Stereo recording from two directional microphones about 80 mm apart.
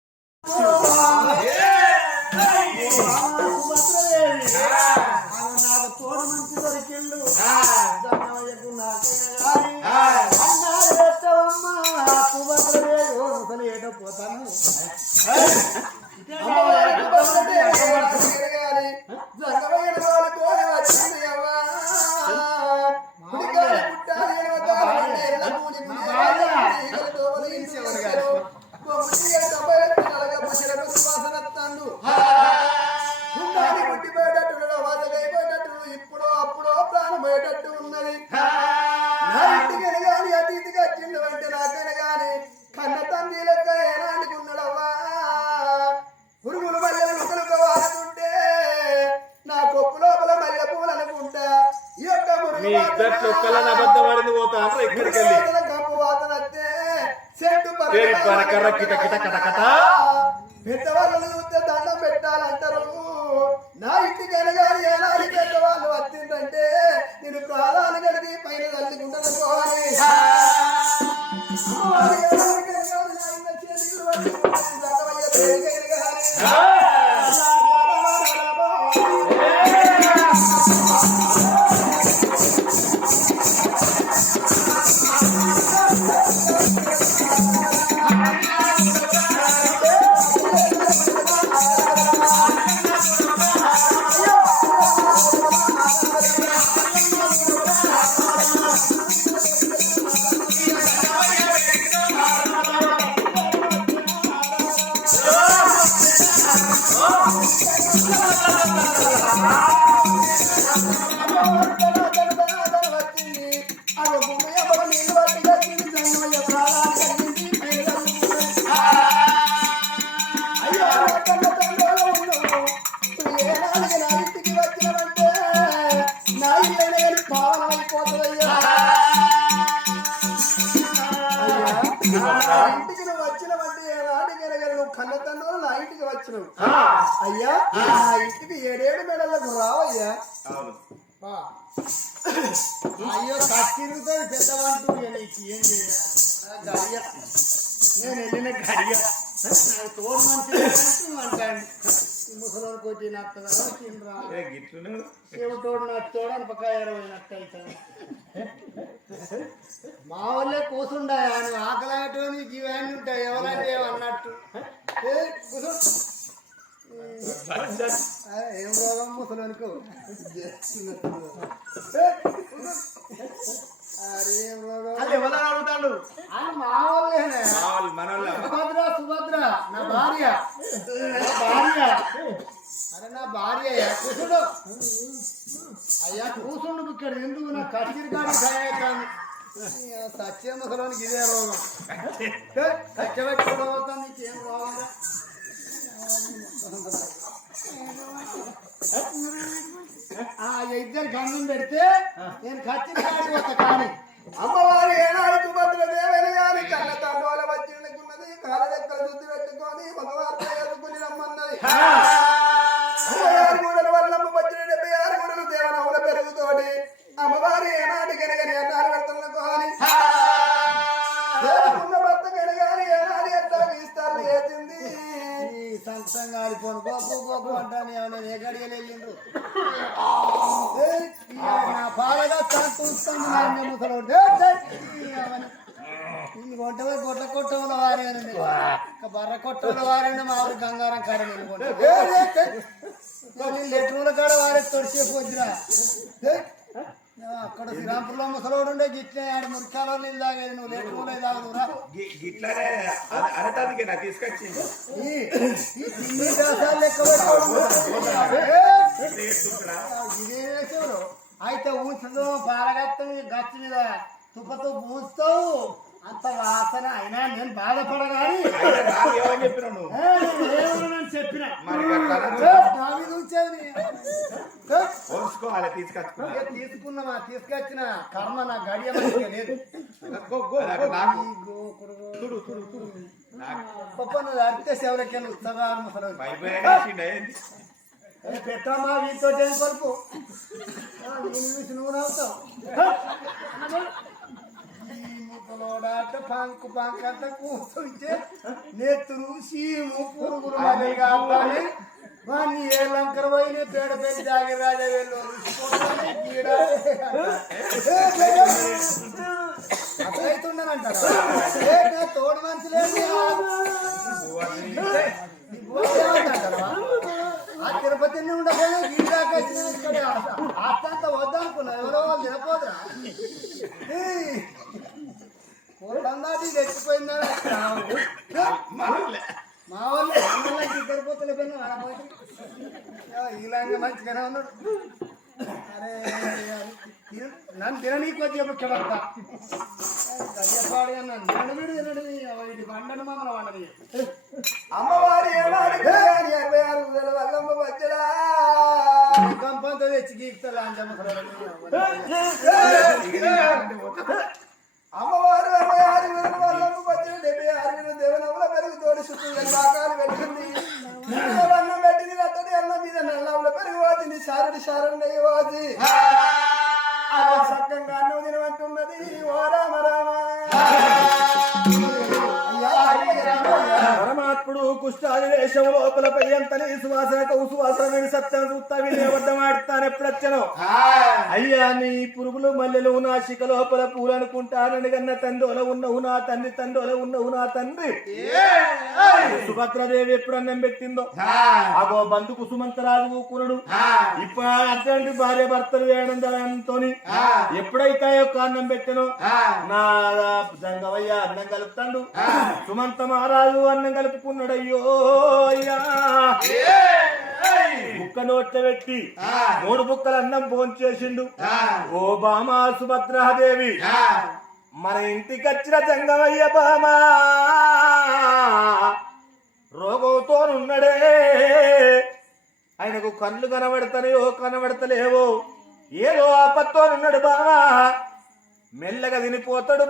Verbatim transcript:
నాకు తోడ మంచి దొరికిండు ఏటో పోతాను ఇప్పుడు అప్పుడు ప్రాణం పోయేటట్టు ఉన్నది. నా ఇంటికి కానీ అతిథికి వచ్చిండు అంటే నాకైనా కానీ కన్న తండ్రి లెక్క ఏనాటికి ఉన్నాడవ్వా. పురుగులు మల్లెలు లుకలుక వాడుతుంటే నా కొప్పు లోపల మల్లె పూలు అనుకుంటా ఈ యొక్క కప్పు వాతనట్టే చెట్టు పెద్దవాళ్ళు చూస్తే దండం పెట్టాలంటారు. నా ఇంటికి ఎనగాలి ఏనాడు పెద్దవాళ్ళు వచ్చిందంటే నేను ప్రాణాలు కలిగి పైన తల్లికుంటానుకోవాలి. అయ్యా నా ఇంటికి ఏడేడు మెడలకు రావయ్యా. అయ్యో తిరుగుతుంది పెద్దవాంటూ నీకు ఏం చేయాలి? నేను వెళ్ళిన గడియ తోడు మంచి అంటాను. ముసలి కొట్టి నచ్చదా చెవిటోడు నచ్చోడని పక్క ఇరవై నచ్చ అవుతాను. మా వాళ్ళే కూసుండా నువ్వు ఆకలాటోని జీవాన్ని ఉంటాయి ఎవరంటే ఏమన్నట్టు ఏం రోగం ముసలోనికో అరేం రోగం అడుగుతాడు మా వాళ్ళేనే సుభద్ర సుభద్ర నా భార్య భార్య అరే నా భార్య కూసుడు అయ్యా కూసుండు ఇక్కడ ఎందుకు నా కచ్చిరి కాడి తయారు సత్య ముసలోనికి ఇదే రోగం కచ్చబెట్టుకోవడం అవుతాను. నీకేం రోగం ఇద్దరు గంధం పెడితే నేను ఖచ్చితంగా వస్తా. కానీ అమ్మవారి ఏనాడు సుభద్ర దేవైన కానీ కన్న తండ్రి వచ్చినకున్నది కాళ్ళ దగ్గర శుద్ధి పెట్టుకొని మగవారితో ఎదుర్కొని రమ్మన్నది. అమ్మవారి గూడలు వల్లమ్మ వచ్చిన డెబ్బై ఆరు గూడలు దేవనవుల పెరుగుతోటి అమ్మవారి ఏనాడు కనగని అన్నారు పెడుతున్న కానీ భర్త కనగాని ఏనాడు ఎట్లా వీస్తారు వేసింది సంతంగా ఆడిపోను గోపు గోపు అంటాను ఏమైనా ఏ గడియలు వెళ్ళిండ్రు. బాగా చూస్తాను ముసలు ఈ కొంటే గొడ్ల కొట్టవుల వారేనండి బర్ర కొట్టవుల వారండి మా ఊరు గంగారం కాడ లెటర్ల కాడ వారే తొడిసేపు వద్దురా అక్కడ శ్రీరాంపూర్లో ముసలోడు ఉండే గిట్లే ఆడ మురికాలో నీళ్ళు తాగేది నువ్వు లేటుకోలే తాగదురా గిట్లనే అనటానికి నా తీసుకొచ్చింది లెక్క ఇదేసేవారు అయితే ఊంచదు పాలగత్తం గచ్చ మీద తుప్పతో పూస్తావు అంత వాసన అయినా నేను బాధపడగాని చెప్పిన తీసుకున్నామా తీసుకొచ్చిన కర్మ నా గడియ లేదు నువ్వు అరితే ఎవరికైనా ఉత్సవా పెట్టమ్మా వీటితో ఏం కొరకు నువ్వు నవ్వుతావు అంటే పంకు పంక అంతా కూర్చుంటే నెత్తురు సీము పురుగులు మళ్ళీ కావాలి వాడిని ఏ లంకర పోయిన పేడ పెళ్లి జాగి రాజా వెళ్ళు అట్లయితుండనంటారా తోడు మంచి లేదు ఆ తిరుపతి ఉండకపోయినా గీడాక ఇక్కడ ఆస్తంతా వద్దనుకున్నా ఎవరో వాళ్ళు తినపోదురా కోటందాటి తెచ్చిపోయిందా మా వాళ్ళు అమ్మలకి ఇద్దరు పోతలే పోయినా ఇలాంటి మంచిగానే ఉన్నాడు అరే నన్ను తిననీకి వచ్చి చెప్పడతా గడియపాడు అన్నాను నన్ను విడు తినడు వీటి వండను మమ్మల వండని అమ్మవారి అరవై ఆరు వల్లమ్మ వచ్చడా కంపంతో తెచ్చి గీకుతా అమ్మవారు అరవై ఆరు వేల వల్లమ్మ వచ్చి డెబ్బై ఆరు వేల దేవనవుల పెరుగు తోడి చుట్టూ బాగాలు పెట్టింది అన్నం పెట్టింది అత్తడి అన్నం మీద నల్లవుల పెరుగు వాటింది సారడి సారం వాటి సక్కంగా అన్నం తినమంటున్నది ఓ రామ రామ పరమాత్ముడు కుష్టాది దేశం లోపల పయ్యంతని సువాసన సువాసన సత్యం చూస్తా వినేబద్దమాడుతాను ఎప్పుడొచ్చను అయ్యా నీ పురుగులు మల్లెలు నా శిఖ లోపల పూలనుకుంటానని కన్నా తండ్రిలో ఉన్నవు నా తండ్రి తండ్రిలో ఉన్నవు నా తండ్రి సుభద్రదేవి ఎప్పుడు అన్నం పెట్టిందో అగో బంధు కుసుమంతరాజు కురుడు ఇప్పుడు అటువంటి భార్య భర్తలు వేయడంతో ఎప్పుడైతే యొక్క అన్నం పెట్టానో నా జంగవయ్య అన్నం కలుపుతాడు సుమంత మహారాజు అన్నం కలుపుకున్నాడు అయ్యో బుక్క నోట్ల పెట్టి మూడు బుక్కలు అన్నం భోంచేసిండు ఓ బామా సుభద్రాదేవి మన ఇంటికి వచ్చిన జంగమయ్య బామా రోగంతో ఉన్నాడే ఆయనకు కళ్ళు కనబడతాయో కనబడతలేవో ఏదో ఆపత్తో ఉన్నాడు బామా మెల్లగా తినిపోతాడు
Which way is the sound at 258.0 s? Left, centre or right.
Left.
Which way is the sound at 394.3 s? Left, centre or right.
Left.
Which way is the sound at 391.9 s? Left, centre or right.
Left.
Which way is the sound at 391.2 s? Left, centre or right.
Centre.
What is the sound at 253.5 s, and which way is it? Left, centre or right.
A man's voice, centre.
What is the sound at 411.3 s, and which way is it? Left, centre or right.
Speech, centre.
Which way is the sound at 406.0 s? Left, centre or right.
Left.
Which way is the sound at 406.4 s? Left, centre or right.
Centre.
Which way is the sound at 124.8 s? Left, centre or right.
Left.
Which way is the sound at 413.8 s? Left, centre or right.
Centre.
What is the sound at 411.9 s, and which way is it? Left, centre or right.
A man's voice, left.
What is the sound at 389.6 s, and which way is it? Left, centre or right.
A man's voice, left.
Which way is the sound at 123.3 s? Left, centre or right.
Left.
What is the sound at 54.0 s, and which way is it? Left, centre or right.
A man's voice, centre.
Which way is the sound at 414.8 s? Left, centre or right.
Left.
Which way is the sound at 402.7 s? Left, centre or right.
Left.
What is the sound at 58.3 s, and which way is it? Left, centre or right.
A man's voice, centre.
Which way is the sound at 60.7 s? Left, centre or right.
Right.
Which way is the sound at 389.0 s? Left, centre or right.
Centre.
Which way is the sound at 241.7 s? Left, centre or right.
Left.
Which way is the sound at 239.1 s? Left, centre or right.
Left.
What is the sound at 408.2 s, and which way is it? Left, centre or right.
A man's voice, left.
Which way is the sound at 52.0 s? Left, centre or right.
Right.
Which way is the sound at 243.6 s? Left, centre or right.
Left.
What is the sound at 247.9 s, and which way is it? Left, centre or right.
A man's voice, left.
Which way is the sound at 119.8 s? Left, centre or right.
Centre.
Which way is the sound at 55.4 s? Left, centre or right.
Right.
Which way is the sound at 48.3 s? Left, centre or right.
Right.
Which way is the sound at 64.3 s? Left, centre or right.
Right.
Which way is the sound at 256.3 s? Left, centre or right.
Left.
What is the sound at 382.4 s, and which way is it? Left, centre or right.
A man's voice, left.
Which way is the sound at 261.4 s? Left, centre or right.
Left.